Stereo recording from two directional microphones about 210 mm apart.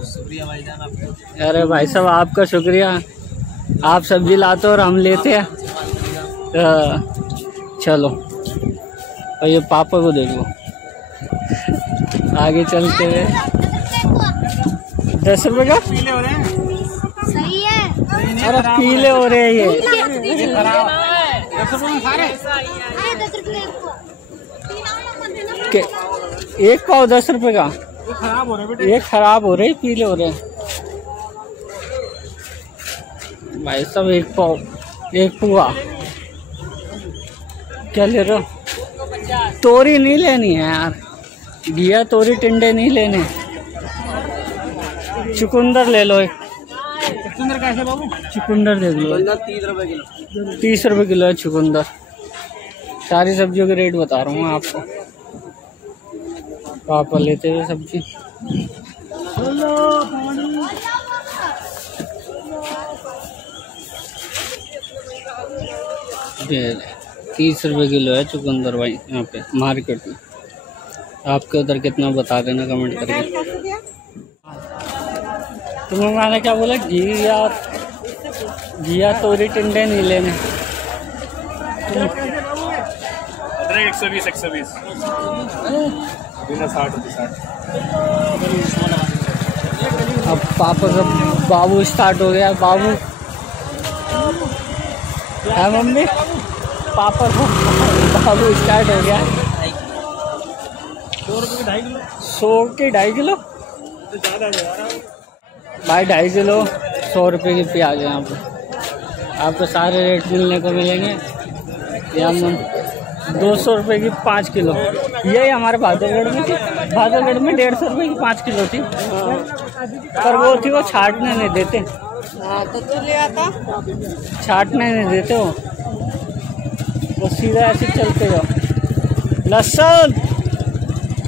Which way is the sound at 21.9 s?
50° left (ahead or behind).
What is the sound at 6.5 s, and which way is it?
A man's voice, 5° left (ahead or behind).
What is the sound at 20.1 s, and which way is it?
Chatter, 50° left (ahead or behind).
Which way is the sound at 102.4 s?
10° left (ahead or behind).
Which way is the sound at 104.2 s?
45° left (ahead or behind).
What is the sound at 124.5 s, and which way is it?
Speech, 5° left (ahead or behind).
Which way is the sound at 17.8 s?
50° left (ahead or behind).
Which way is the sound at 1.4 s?
5° left (ahead or behind).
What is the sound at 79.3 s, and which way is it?
Speech, 5° right (ahead or behind).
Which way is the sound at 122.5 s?
25° left (ahead or behind).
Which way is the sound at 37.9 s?
10° left (ahead or behind).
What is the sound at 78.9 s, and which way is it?
Speech, 10° left (ahead or behind).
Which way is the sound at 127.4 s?
15° left (ahead or behind).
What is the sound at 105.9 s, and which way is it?
Speech, 10° left (ahead or behind).